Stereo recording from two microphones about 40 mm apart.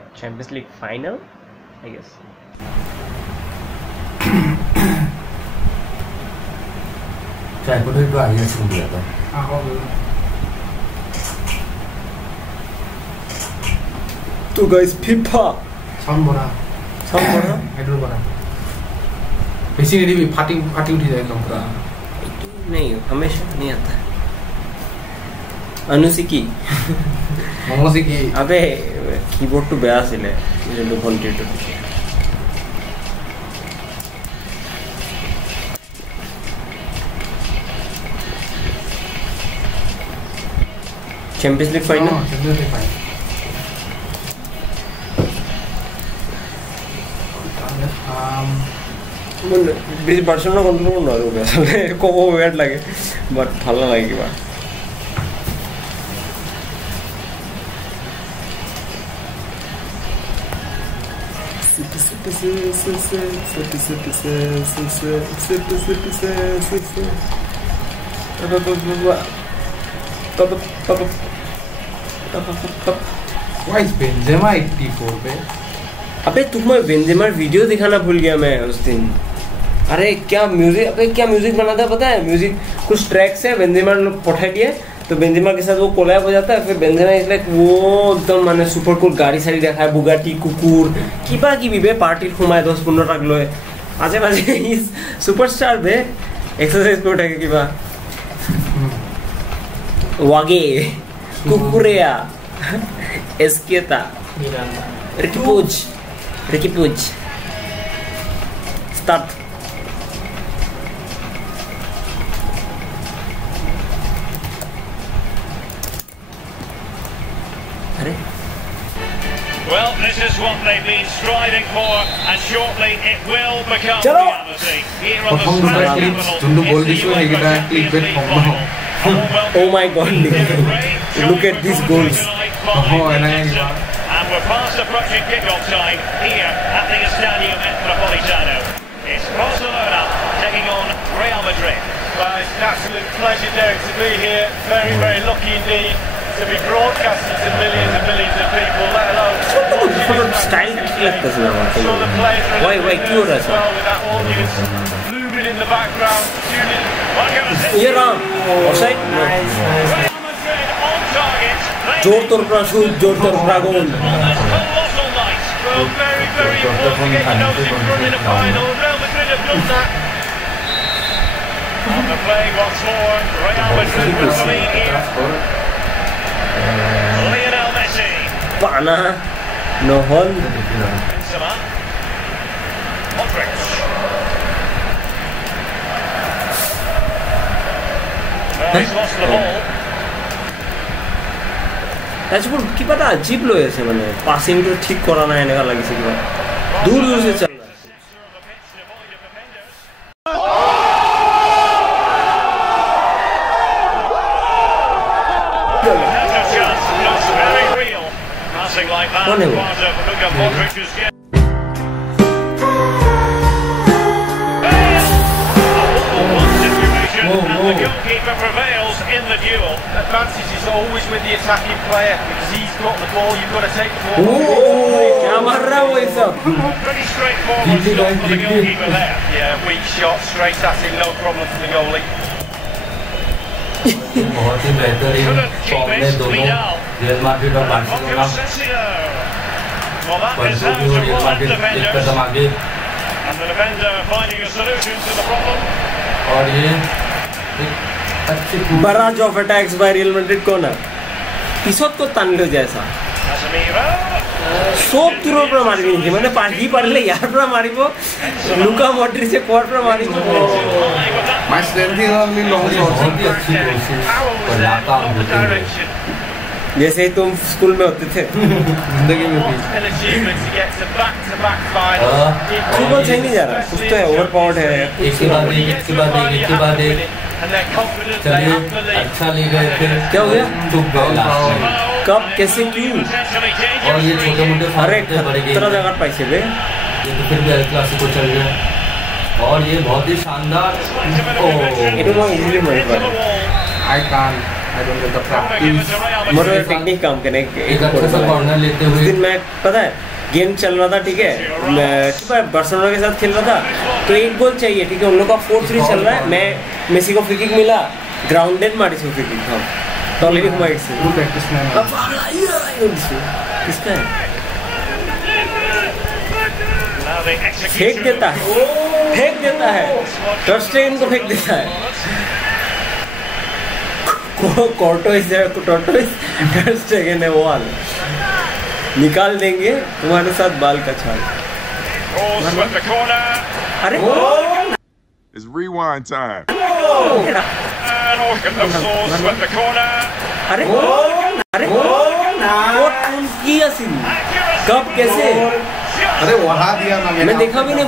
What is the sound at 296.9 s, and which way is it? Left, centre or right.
Speech, centre.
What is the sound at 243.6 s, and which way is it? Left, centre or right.
Speech, centre.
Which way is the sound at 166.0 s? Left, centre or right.
Centre.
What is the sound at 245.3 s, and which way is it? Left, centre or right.
Vehicle, centre.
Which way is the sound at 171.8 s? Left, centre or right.
Centre.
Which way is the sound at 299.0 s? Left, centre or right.
Centre.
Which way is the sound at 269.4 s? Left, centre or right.
Centre.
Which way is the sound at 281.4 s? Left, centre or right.
Right.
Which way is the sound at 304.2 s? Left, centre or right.
Centre.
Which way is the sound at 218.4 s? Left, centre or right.
Centre.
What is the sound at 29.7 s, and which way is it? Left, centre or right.
A man's voice, centre.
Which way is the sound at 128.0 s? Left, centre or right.
Centre.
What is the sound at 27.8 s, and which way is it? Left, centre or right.
A man's voice, centre.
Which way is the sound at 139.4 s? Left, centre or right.
Centre.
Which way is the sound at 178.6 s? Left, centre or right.
Centre.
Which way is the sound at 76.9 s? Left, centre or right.
Right.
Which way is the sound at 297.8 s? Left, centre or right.
Left.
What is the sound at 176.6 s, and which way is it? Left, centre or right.
Vehicle, centre.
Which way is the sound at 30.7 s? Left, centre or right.
Right.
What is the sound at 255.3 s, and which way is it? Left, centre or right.
A man's voice, centre.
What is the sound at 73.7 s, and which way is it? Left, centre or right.
Speech, centre.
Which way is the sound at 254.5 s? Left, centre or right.
Right.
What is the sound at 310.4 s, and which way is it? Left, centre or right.
Speech, centre.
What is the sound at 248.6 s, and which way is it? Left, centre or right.
A man's voice, centre.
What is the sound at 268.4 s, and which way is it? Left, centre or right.
A woman's voice, left.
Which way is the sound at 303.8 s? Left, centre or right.
Centre.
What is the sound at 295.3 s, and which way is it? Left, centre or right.
Speech, centre.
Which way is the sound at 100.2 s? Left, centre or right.
Centre.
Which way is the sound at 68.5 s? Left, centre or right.
Right.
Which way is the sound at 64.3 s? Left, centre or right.
Right.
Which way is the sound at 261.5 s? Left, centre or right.
Centre.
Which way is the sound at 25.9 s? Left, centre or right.
Centre.